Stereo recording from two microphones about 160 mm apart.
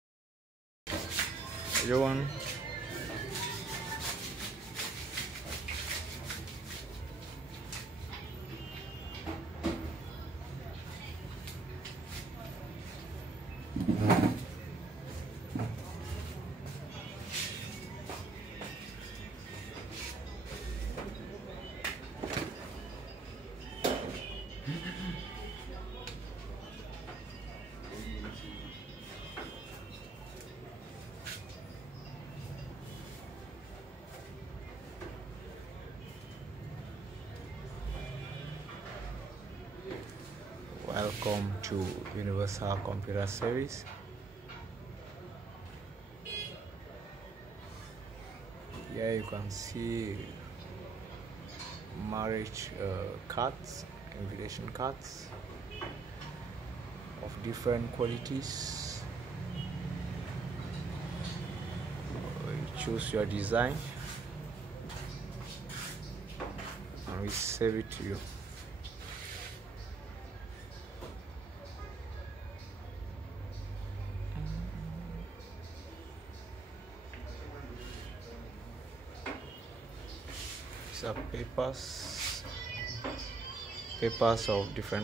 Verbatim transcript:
Ayun. Welcome to Universal Computer Service. Here you can see marriage uh, cards, invitation cards of different qualities. You choose your design and we save it to you. These are papers, papers of different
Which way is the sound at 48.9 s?
20° right (ahead or behind).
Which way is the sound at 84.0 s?
Centre (ahead or behind).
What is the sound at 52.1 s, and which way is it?
Speech, 20° right (ahead or behind).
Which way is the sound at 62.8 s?
10° right (ahead or behind).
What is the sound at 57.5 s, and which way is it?
Speech, 20° right (ahead or behind).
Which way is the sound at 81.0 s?
Centre (ahead or behind).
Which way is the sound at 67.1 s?
15° right (ahead or behind).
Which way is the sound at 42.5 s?
20° right (ahead or behind).